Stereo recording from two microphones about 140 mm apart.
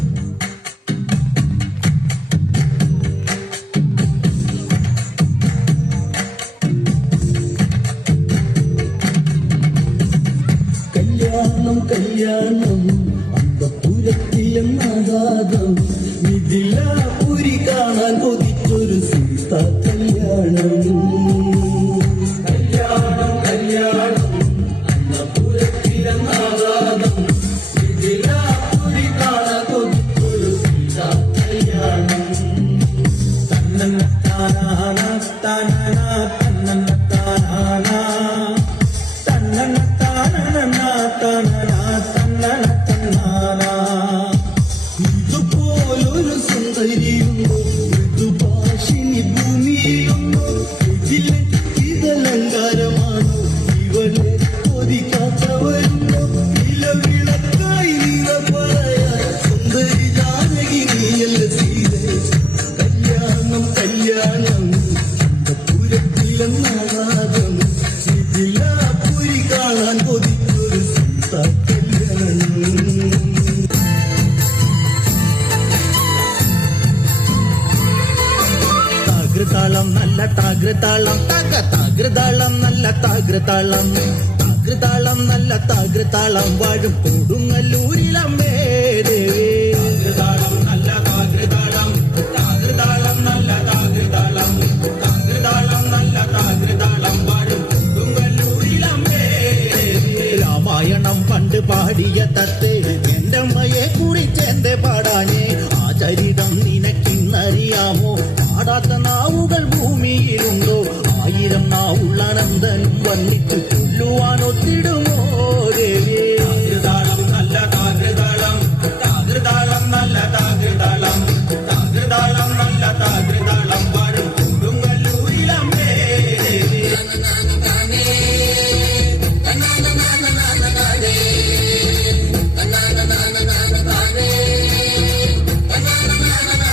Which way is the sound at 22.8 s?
30° right (ahead or behind).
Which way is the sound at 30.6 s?
35° right (ahead or behind).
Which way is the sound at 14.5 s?
35° right (ahead or behind).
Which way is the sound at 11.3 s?
30° right (ahead or behind).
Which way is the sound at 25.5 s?
40° right (ahead or behind).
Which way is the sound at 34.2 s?
25° right (ahead or behind).